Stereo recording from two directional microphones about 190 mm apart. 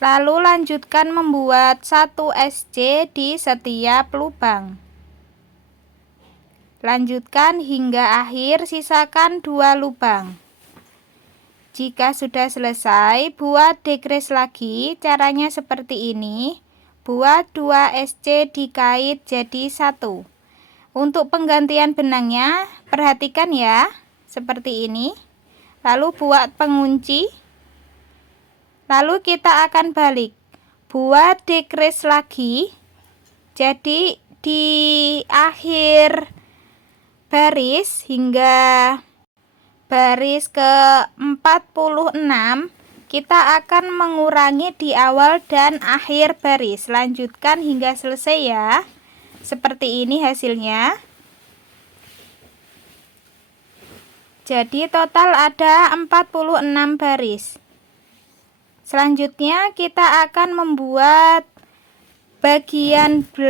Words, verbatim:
Lalu lanjutkan membuat satu S C di setiap lubang. Lanjutkan hingga akhir, sisakan dua lubang. Jika sudah selesai, buat decrease lagi. Caranya seperti ini. Buat dua S C dikait jadi satu. Untuk penggantian benangnya, perhatikan ya, seperti ini. Lalu buat pengunci. Lalu kita akan balik. Buat decrease lagi. Jadi di akhir baris hingga baris ke empat puluh enam kita akan mengurangi di awal dan akhir baris. Lanjutkan hingga selesai ya. Seperti ini hasilnya. Jadi total ada empat puluh enam baris. Selanjutnya kita akan membuat bagian belakang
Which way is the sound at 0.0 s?
15° right (ahead or behind).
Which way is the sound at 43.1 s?
15° right (ahead or behind).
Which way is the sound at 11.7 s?
15° right (ahead or behind).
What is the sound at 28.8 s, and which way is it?
A woman's voice, 15° right (ahead or behind).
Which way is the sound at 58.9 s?
15° right (ahead or behind).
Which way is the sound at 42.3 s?
15° right (ahead or behind).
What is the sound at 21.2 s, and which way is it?
A woman's voice, 15° right (ahead or behind).